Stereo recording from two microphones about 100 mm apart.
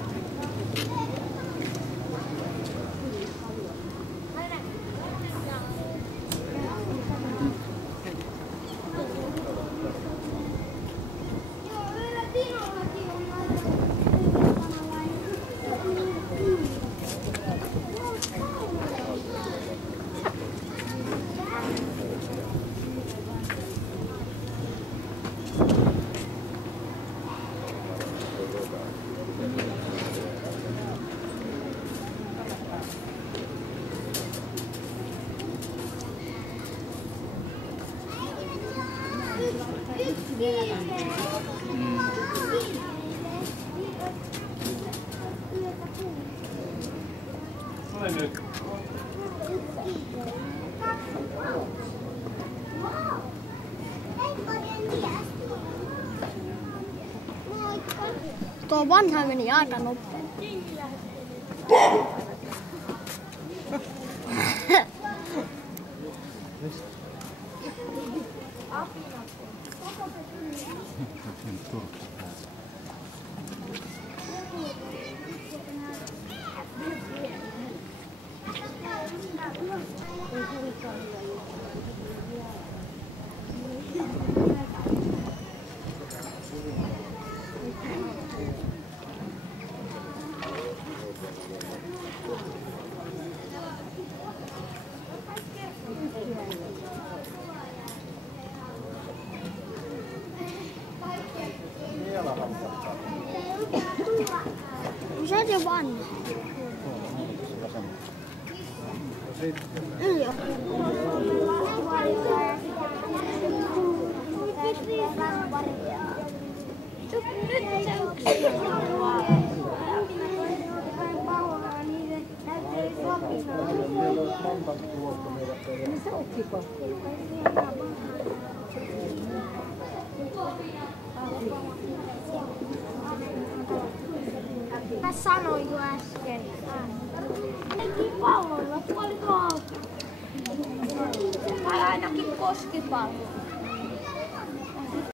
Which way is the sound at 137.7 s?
10° right (ahead or behind).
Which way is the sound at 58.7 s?
25° left (ahead or behind).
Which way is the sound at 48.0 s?
30° right (ahead or behind).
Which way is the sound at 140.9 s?
Centre (ahead or behind).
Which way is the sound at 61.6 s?
5° left (ahead or behind).